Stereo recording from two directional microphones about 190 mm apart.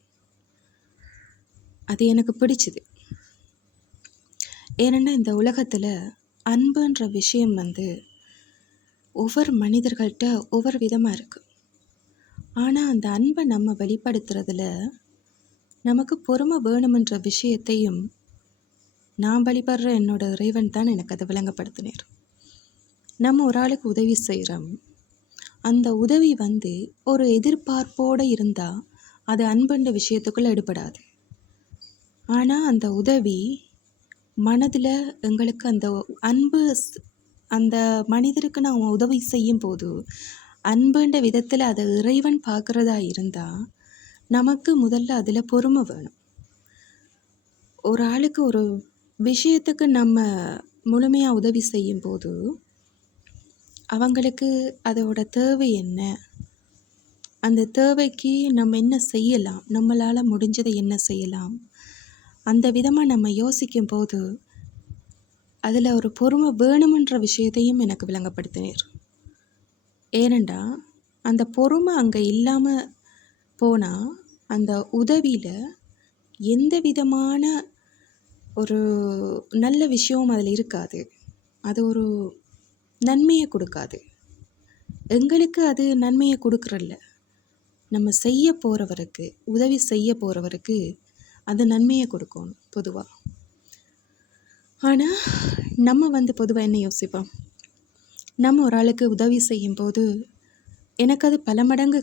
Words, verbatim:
அது எனக்கு பிடிச்சிது. ஏனென்னா இந்த உலகத்தில் அன்புன்ற விஷயம் வந்து ஒவ்வொரு மனிதர்கள்ட்ட ஒவ்வொரு விதமாக இருக்குது. ஆனால் அந்த அன்பை நம்ம வெளிப்படுத்துறதுல நமக்கு பொறுமை வேணுமென்ற விஷயத்தையும் நான் வழிபடுற என்னோட இறைவன் தான் எனக்கு அதை விளங்கப்படுத்தினார். நம்ம ஒரு ஆளுக்கு உதவி செய்கிறோம், அந்த உதவி வந்து ஒரு எதிர்பார்ப்போடு இருந்தால் அது அன்புன்ற விஷயத்துக்குள்ளே எடுபடாது. ஆனால் அந்த உதவி மனதில் எங்களுக்கு அந்த அன்பு, அந்த மனிதருக்கு நான் உதவி செய்யும் போது அன்புன்ற விதத்தில் அதை இறைவன் பார்க்குறதா இருந்தால் நமக்கு முதல்ல அதில் பொறுமை வேணும். ஒரு ஆளுக்கு ஒரு விஷயத்துக்கு நம்ம முழுமையாக உதவி செய்யும் போது அவங்களுக்கு அதோட தேவை என்ன, அந்த தேவைக்கு நம்ம என்ன செய்யலாம், நம்மளால் முடிஞ்சதை என்ன செய்யலாம், அந்த விதமாக நம்ம யோசிக்கும் போது அதில் ஒரு பொறுமை வேணுமென்ற விஷயத்தையும் எனக்கு விளங்கப்படுத்தினார். ஏனெண்டா அந்த பொறுமை அங்கே இல்லாமல் போனால் அந்த உதவியில் எந்த விதமான ஒரு நல்ல விஷயமும் அதில் இருக்காது, அது ஒரு நன்மையை கொடுக்காது. எங்களுக்கு அது நன்மையை கொடுக்குறல்ல, நம்ம செய்ய போகிறவருக்கு, உதவி செய்ய போகிறவருக்கு அது நன்மையை கொடுக்கணும் பொதுவாக. ஆனால் நம்ம வந்து பொதுவாக என்ன யோசிப்போம், நம்ம ஒரு ஆளுக்கு உதவி செய்யும் போது எனக்கு அது பல மடங்கு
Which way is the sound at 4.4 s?
55° left (ahead or behind).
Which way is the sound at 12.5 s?
55° left (ahead or behind).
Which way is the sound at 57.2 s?
55° left (ahead or behind).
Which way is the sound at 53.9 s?
60° left (ahead or behind).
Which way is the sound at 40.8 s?
55° left (ahead or behind).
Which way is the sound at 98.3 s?
50° left (ahead or behind).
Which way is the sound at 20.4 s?
55° left (ahead or behind).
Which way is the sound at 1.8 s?
55° left (ahead or behind).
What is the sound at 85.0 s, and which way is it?
Speech, 55° left (ahead or behind).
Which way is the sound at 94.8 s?
55° left (ahead or behind).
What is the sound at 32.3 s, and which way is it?
Speech, 55° left (ahead or behind).